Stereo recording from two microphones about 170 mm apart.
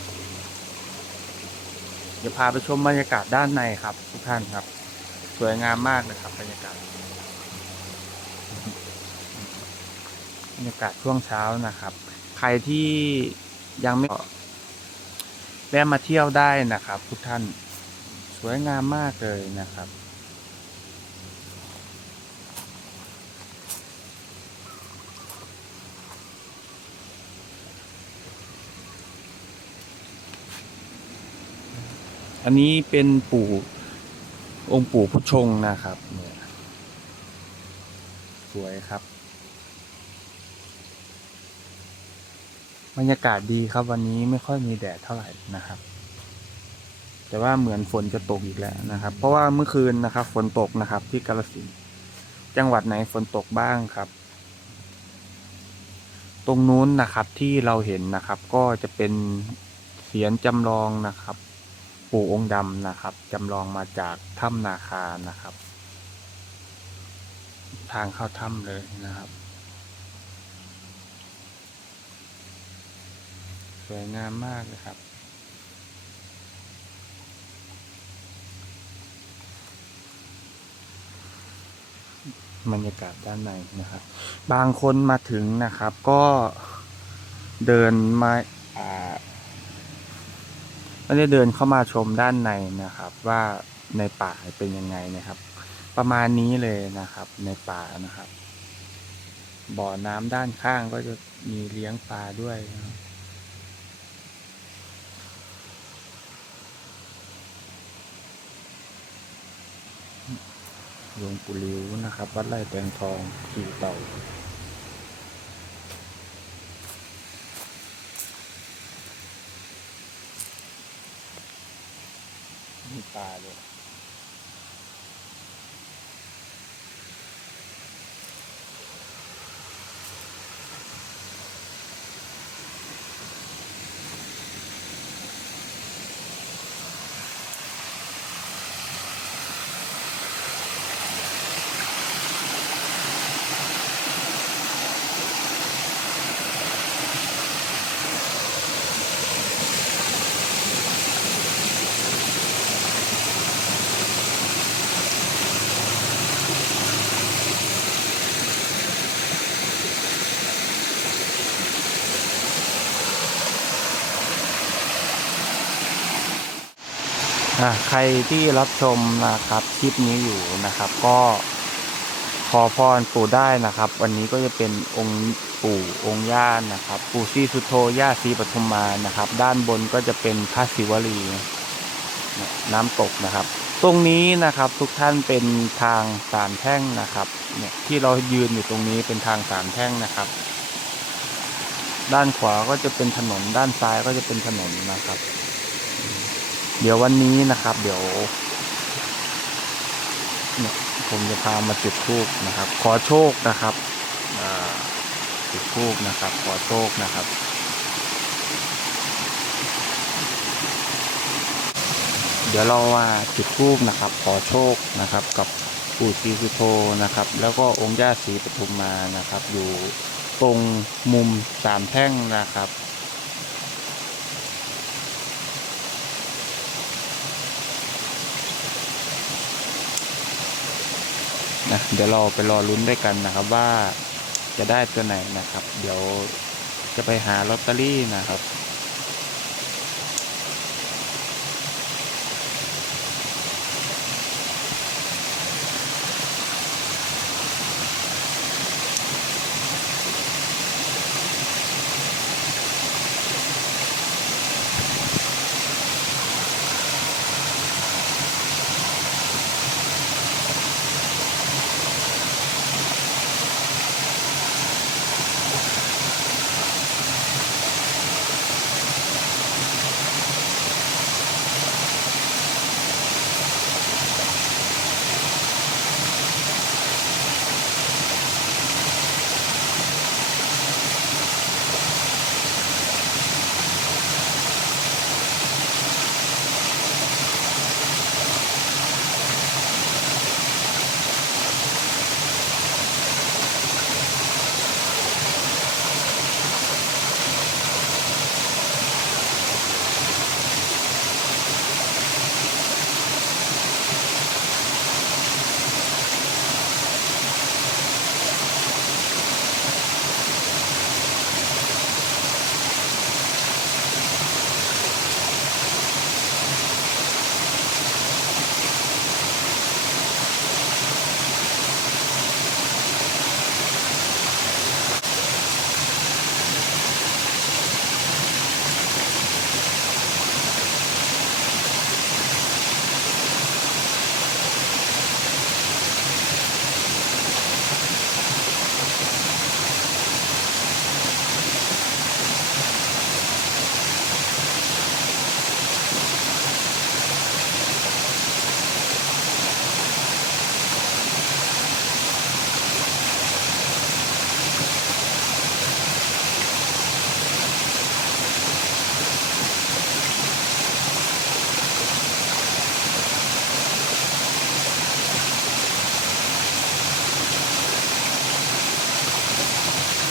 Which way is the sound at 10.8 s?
15° right (ahead or behind).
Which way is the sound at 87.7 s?
5° right (ahead or behind).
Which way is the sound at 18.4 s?
Centre (ahead or behind).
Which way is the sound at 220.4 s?
65° left (ahead or behind).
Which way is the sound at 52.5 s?
10° right (ahead or behind).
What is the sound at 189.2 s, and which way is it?
Speech, centre (ahead or behind).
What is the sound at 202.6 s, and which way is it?
Speech, 5° right (ahead or behind).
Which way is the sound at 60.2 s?
5° right (ahead or behind).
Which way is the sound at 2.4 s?
5° right (ahead or behind).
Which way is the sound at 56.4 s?
5° right (ahead or behind).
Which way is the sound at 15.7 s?
5° right (ahead or behind).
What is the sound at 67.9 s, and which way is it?
Speech, 5° right (ahead or behind).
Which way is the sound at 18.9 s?
20° right (ahead or behind).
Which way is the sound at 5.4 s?
Centre (ahead or behind).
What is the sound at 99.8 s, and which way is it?
Speech, centre (ahead or behind).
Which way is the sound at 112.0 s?
20° right (ahead or behind).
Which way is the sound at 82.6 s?
35° right (ahead or behind).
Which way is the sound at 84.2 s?
30° right (ahead or behind).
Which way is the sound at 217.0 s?
55° left (ahead or behind).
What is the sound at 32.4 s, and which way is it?
Speech, 45° right (ahead or behind).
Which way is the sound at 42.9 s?
20° right (ahead or behind).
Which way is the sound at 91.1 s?
10° right (ahead or behind).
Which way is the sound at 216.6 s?
75° left (ahead or behind).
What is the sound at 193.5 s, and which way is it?
Speech, 15° right (ahead or behind).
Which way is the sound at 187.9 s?
5° right (ahead or behind).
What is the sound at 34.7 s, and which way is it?
Speech, 35° right (ahead or behind).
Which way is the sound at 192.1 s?
5° right (ahead or behind).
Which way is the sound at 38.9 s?
20° right (ahead or behind).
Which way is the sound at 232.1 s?
60° left (ahead or behind).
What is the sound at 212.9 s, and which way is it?
Speech, 30° left (ahead or behind).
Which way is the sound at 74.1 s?
5° right (ahead or behind).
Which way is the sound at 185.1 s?
15° right (ahead or behind).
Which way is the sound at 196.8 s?
15° right (ahead or behind).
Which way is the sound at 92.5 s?
5° right (ahead or behind).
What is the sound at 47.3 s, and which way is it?
Speech, 20° right (ahead or behind).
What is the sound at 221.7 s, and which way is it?
Speech, 60° left (ahead or behind).